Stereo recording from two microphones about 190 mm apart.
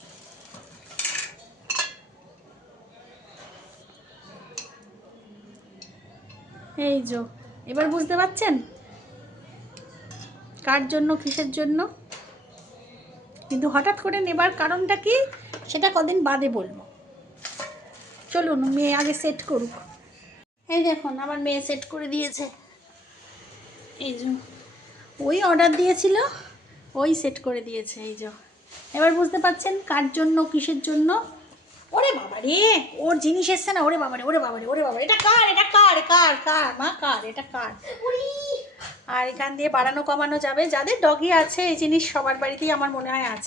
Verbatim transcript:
এই যে এবার বুঝতে পারছেন কার জন্য কিসের জন্য, কিন্তু হঠাৎ করে নেবার কারণটা কি সেটা কদিন বাদে বলবো। চলুন মেয়ে আগে সেট করুক। এই দেখুন আমার মেয়ে সেট করে দিয়েছে। এই যে ওই অর্ডার দিয়েছিল ওই সেট করে দিয়েছে। এই যে এবার বুঝতে পারছেন কার জন্য কিসের জন্য। ওরে বাবা রে ওর জিনিস এসছে না, ওরে বাবা রে ওরে বাবা রে ওরে বাবা, এটা কার এটা কার কার কার মা কার এটা কার। আর এখান দিয়ে বাড়ানো কমানো যাবে, যাদের ডগি আছে এই জিনিস সবার বাড়িতেই আমার মনে হয় আছে।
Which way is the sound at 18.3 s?
10° right (ahead or behind).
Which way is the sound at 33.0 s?
5° left (ahead or behind).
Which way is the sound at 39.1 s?
5° left (ahead or behind).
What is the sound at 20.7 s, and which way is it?
A woman's voice, 15° left (ahead or behind).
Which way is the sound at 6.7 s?
10° right (ahead or behind).